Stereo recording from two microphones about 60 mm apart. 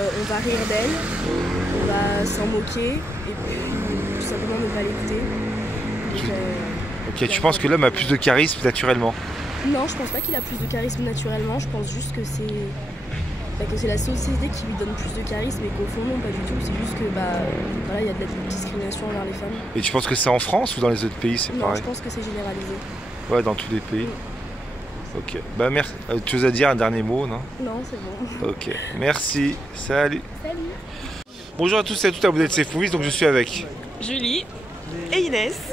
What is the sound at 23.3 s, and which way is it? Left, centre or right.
Speech, centre.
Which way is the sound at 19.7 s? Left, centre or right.
Centre.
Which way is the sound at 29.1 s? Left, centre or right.
Centre.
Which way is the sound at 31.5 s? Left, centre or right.
Centre.